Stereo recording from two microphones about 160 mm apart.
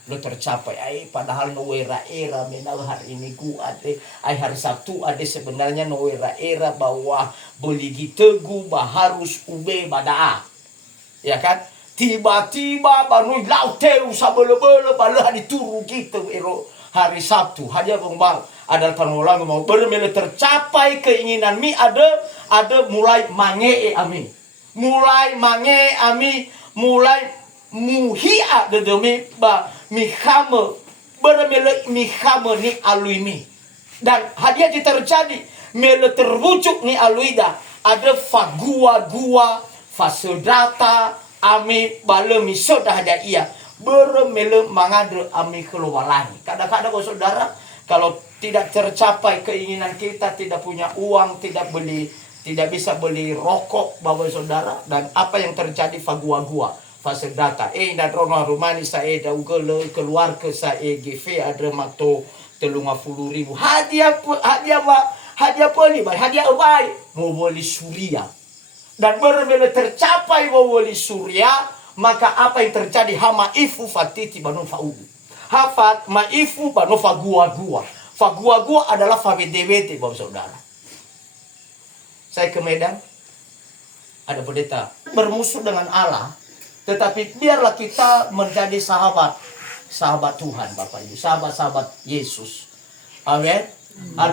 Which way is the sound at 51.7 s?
35° right (ahead or behind).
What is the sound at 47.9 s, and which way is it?
Speech, 35° right (ahead or behind).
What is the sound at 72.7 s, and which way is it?
Speech, 35° right (ahead or behind).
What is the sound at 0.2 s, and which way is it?
Speech, 40° right (ahead or behind).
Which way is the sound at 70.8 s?
35° right (ahead or behind).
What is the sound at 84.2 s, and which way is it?
Speech, 40° right (ahead or behind).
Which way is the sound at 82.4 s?
40° right (ahead or behind).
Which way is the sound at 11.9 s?
40° right (ahead or behind).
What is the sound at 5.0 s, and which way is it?
Speech, 40° right (ahead or behind).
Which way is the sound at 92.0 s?
40° right (ahead or behind).